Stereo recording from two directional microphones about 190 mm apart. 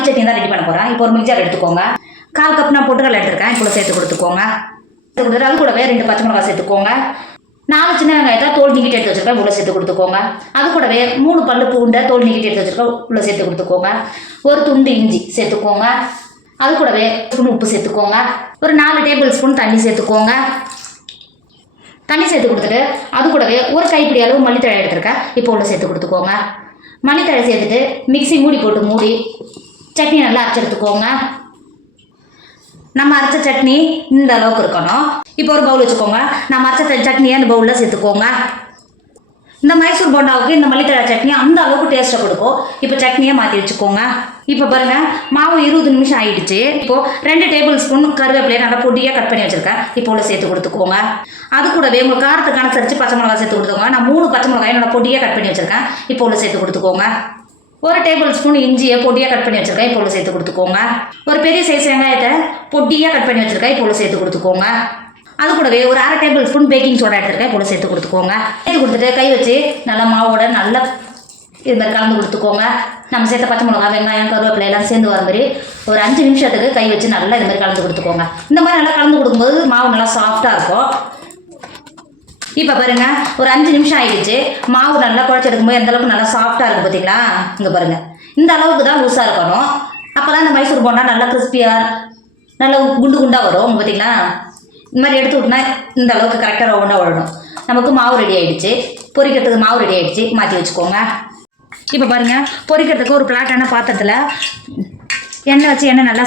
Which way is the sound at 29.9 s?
45° left (ahead or behind).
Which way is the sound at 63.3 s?
50° left (ahead or behind).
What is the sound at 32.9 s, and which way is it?
A woman's voice, 50° left (ahead or behind).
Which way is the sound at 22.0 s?
45° left (ahead or behind).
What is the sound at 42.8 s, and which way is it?
A woman's voice, 45° left (ahead or behind).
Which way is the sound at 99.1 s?
45° left (ahead or behind).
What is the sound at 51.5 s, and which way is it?
A woman's voice, 50° left (ahead or behind).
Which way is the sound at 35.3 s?
50° left (ahead or behind).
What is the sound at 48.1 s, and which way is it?
A woman's voice, 50° left (ahead or behind).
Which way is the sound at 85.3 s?
45° left (ahead or behind).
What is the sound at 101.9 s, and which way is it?
Speech, 55° left (ahead or behind).